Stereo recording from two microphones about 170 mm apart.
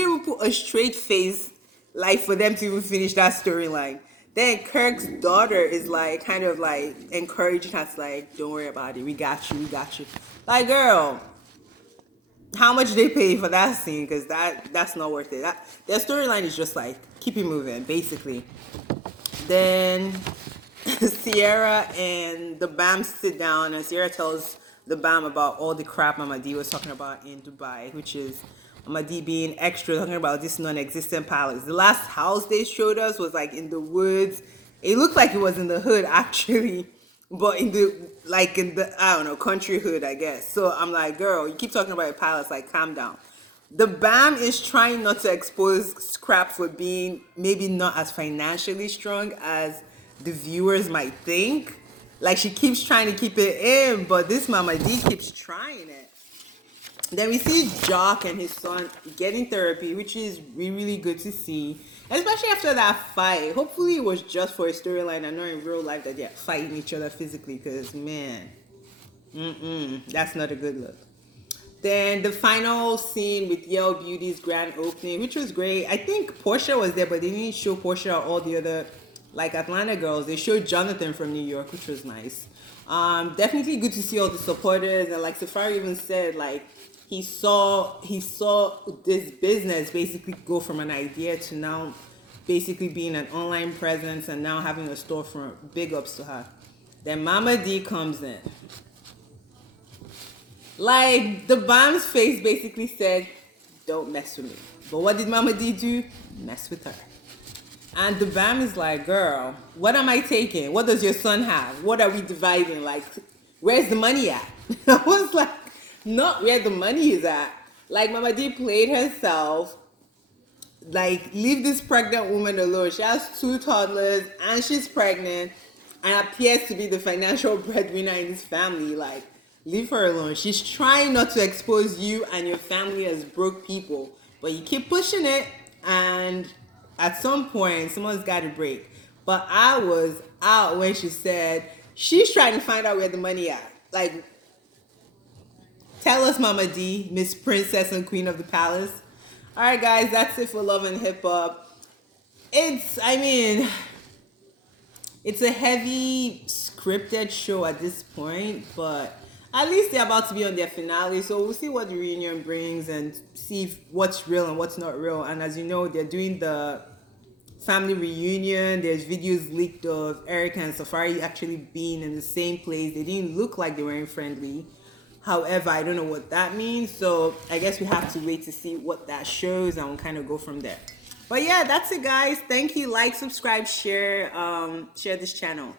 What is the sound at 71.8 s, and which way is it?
Speech, 20° left (ahead or behind).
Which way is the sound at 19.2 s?
15° left (ahead or behind).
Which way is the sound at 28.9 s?
20° left (ahead or behind).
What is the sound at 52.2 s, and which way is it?
Speech, 15° left (ahead or behind).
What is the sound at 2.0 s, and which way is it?
Speech, 15° left (ahead or behind).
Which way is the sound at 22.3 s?
20° left (ahead or behind).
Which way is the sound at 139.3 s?
25° left (ahead or behind).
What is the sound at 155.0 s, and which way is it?
A woman's voice, 25° left (ahead or behind).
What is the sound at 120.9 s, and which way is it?
Speech, 25° left (ahead or behind).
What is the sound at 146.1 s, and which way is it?
A woman's voice, 20° left (ahead or behind).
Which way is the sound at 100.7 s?
25° left (ahead or behind).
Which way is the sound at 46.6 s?
10° left (ahead or behind).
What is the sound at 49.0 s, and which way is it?
A woman's voice, 25° left (ahead or behind).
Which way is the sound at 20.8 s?
20° left (ahead or behind).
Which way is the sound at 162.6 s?
25° left (ahead or behind).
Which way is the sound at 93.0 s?
25° left (ahead or behind).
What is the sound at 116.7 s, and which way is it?
Speech, 25° left (ahead or behind).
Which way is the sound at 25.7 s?
15° left (ahead or behind).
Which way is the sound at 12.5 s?
15° left (ahead or behind).